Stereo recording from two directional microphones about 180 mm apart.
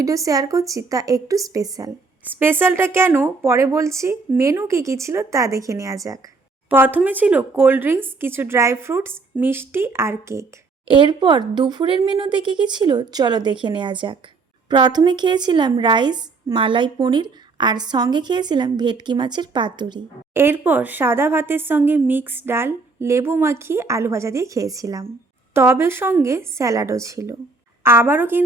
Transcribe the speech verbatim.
Video share করছি তা একটু স্পেশাল। স্পেশালটা কেন পরে বলছি, মেনু কী কী ছিল তা দেখে নেওয়া যাক। প্রথমে ছিল কোল্ড ড্রিঙ্কস, কিছু ড্রাই ফ্রুটস, মিষ্টি আর কেক। এরপর দুপুরের মেনুতে কী কী ছিল চলো দেখে নেওয়া যাক। প্রথমে খেয়েছিলাম রাইস, মালাই পনির আর সঙ্গে খেয়েছিলাম ভেটকি মাছের পাতুরি। এরপর সাদা ভাতের সঙ্গে মিক্স ডাল, লেবু মাখিয়ে আলু ভাজা দিয়ে খেয়েছিলাম। তবে সঙ্গে স্যালাডও ছিল। আবারও কিন্তু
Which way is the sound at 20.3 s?
10° right (ahead or behind).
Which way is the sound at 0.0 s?
20° right (ahead or behind).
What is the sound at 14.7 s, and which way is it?
A woman's voice, 25° right (ahead or behind).